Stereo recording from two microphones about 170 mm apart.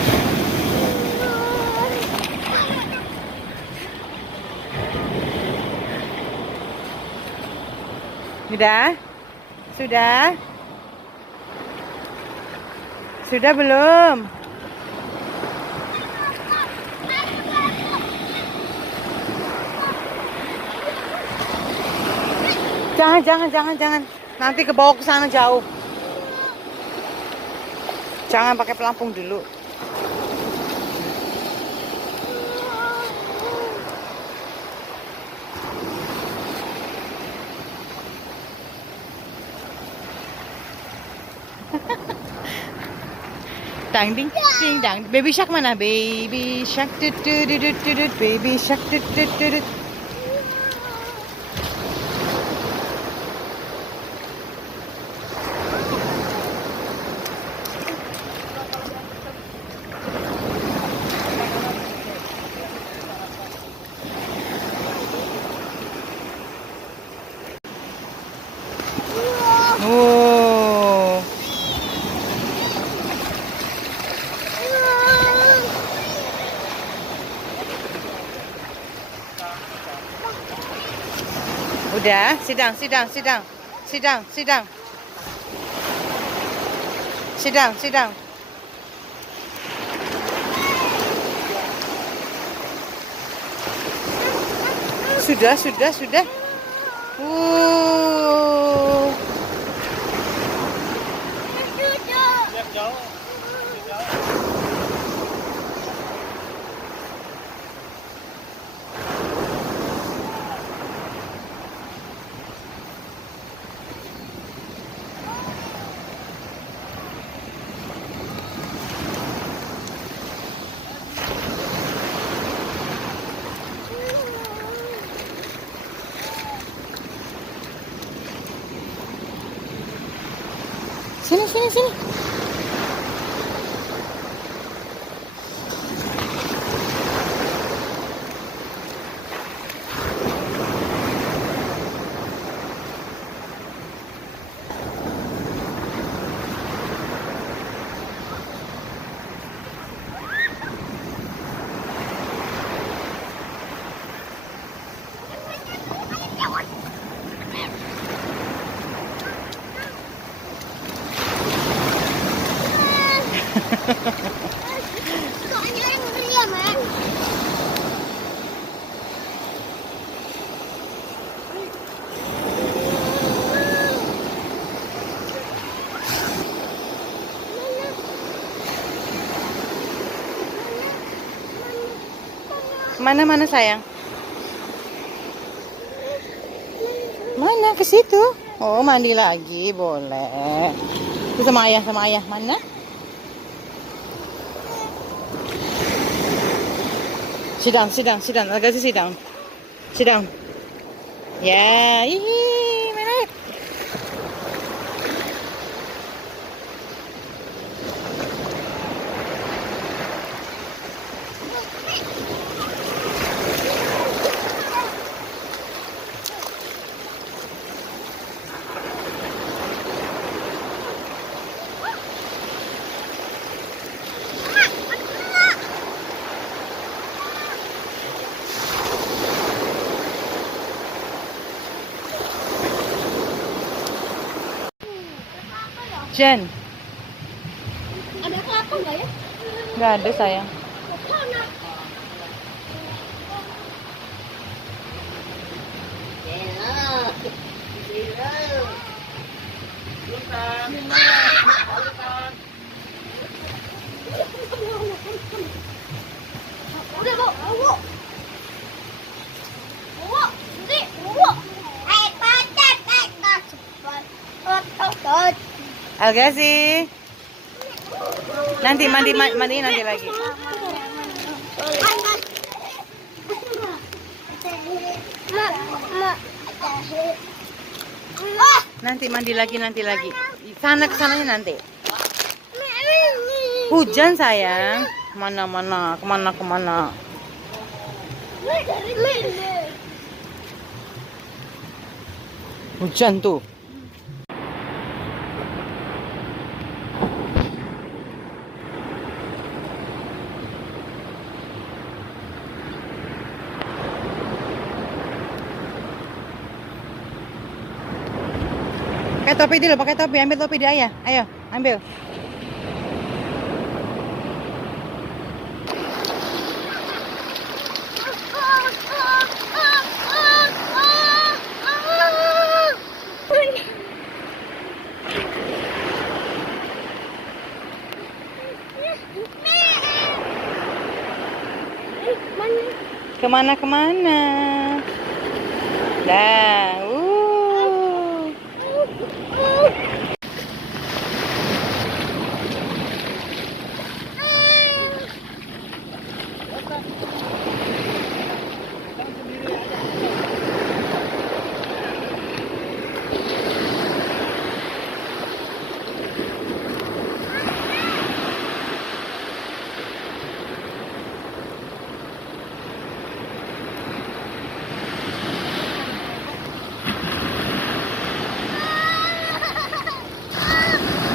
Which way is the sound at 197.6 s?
30° left (ahead or behind).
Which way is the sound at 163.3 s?
10° left (ahead or behind).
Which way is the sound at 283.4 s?
5° left (ahead or behind).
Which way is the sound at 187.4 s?
25° left (ahead or behind).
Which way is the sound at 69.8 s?
10° left (ahead or behind).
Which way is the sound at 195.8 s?
80° left.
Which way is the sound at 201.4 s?
45° left (ahead or behind).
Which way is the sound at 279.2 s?
Centre (ahead or behind).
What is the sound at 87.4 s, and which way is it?
Speech, 5° left (ahead or behind).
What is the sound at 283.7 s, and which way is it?
Speech, 15° left (ahead or behind).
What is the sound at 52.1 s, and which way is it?
Waves, 25° right (ahead or behind).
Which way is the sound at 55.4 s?
15° right (ahead or behind).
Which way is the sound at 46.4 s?
5° left (ahead or behind).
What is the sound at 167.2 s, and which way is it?
Waves, 25° left (ahead or behind).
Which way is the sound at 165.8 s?
25° left (ahead or behind).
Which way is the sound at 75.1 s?
55° left (ahead or behind).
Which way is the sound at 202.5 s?
10° left (ahead or behind).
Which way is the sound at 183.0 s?
10° left (ahead or behind).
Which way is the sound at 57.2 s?
15° right (ahead or behind).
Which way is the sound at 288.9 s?
15° left (ahead or behind).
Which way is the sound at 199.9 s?
45° left (ahead or behind).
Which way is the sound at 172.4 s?
25° left (ahead or behind).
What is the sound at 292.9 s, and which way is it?
Speech, 30° left (ahead or behind).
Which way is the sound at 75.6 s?
25° left (ahead or behind).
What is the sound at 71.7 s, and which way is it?
Vehicle, 30° left (ahead or behind).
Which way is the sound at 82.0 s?
10° left (ahead or behind).